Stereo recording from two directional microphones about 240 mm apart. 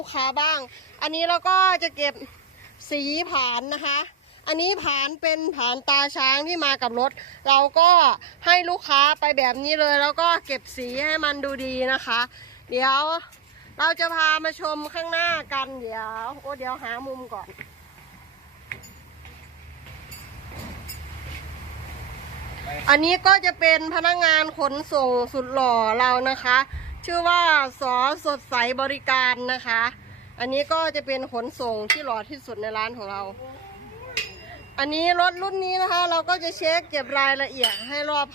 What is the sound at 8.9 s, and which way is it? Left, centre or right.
Speech, right.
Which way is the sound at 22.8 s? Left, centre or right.
Centre.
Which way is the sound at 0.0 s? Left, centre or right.
Left.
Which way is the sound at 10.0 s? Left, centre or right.
Centre.